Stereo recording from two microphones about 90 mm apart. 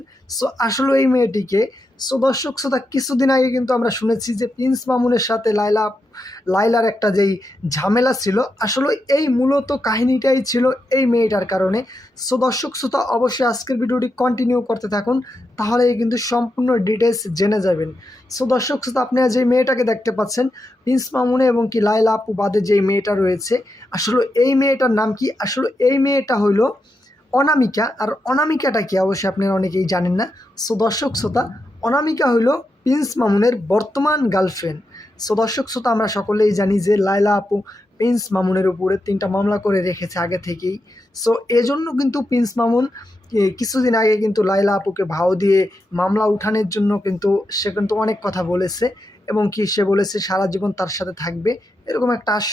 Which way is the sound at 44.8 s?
25° left (ahead or behind).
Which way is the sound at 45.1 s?
40° left (ahead or behind).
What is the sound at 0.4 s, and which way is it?
Speech, 40° left (ahead or behind).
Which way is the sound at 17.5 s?
40° left (ahead or behind).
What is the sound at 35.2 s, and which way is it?
Speech, 45° left (ahead or behind).